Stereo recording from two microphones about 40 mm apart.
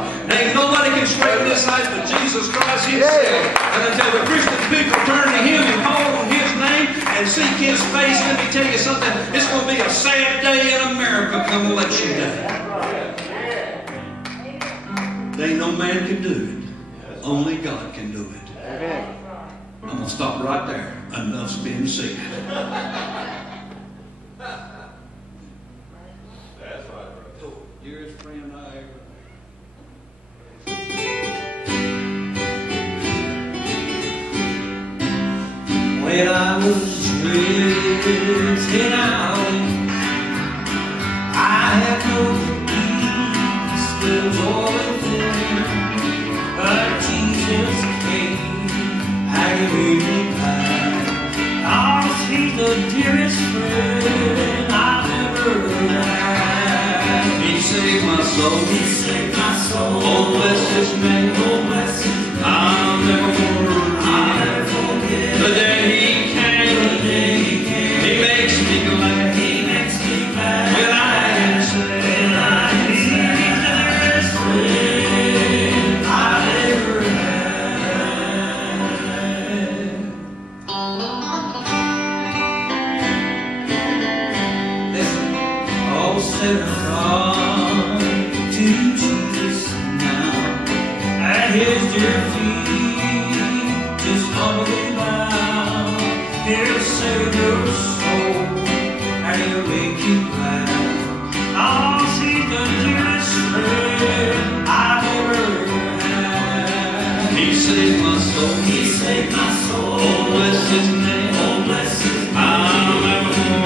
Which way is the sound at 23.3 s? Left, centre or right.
Centre.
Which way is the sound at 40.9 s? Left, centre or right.
Right.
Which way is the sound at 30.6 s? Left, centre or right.
Right.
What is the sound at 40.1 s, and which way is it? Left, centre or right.
Music, centre.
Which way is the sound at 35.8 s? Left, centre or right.
Right.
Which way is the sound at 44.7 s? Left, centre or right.
Right.